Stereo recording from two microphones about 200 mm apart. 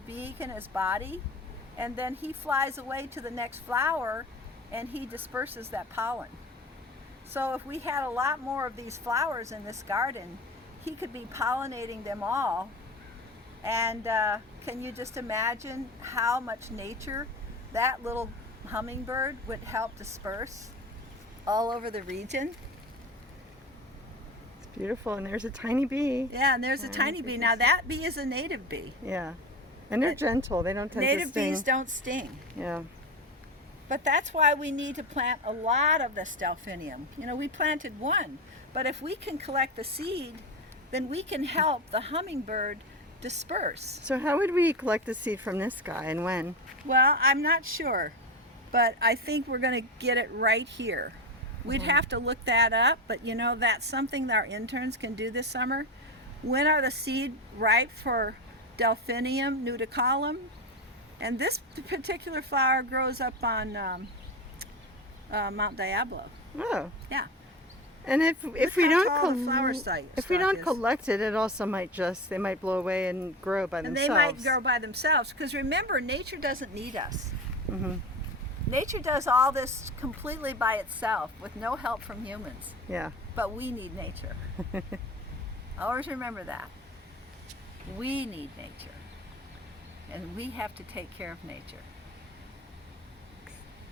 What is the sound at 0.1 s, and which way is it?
Speech, 10° right (ahead or behind).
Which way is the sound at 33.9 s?
40° right (ahead or behind).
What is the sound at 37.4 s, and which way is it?
Speech, 75° right (ahead or behind).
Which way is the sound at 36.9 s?
40° right (ahead or behind).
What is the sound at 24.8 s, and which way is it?
Speech, 10° right (ahead or behind).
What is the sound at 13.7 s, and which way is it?
Speech, 15° right (ahead or behind).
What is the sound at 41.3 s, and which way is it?
Speech, 30° right (ahead or behind).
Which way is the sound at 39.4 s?
30° right (ahead or behind).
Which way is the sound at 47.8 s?
45° right (ahead or behind).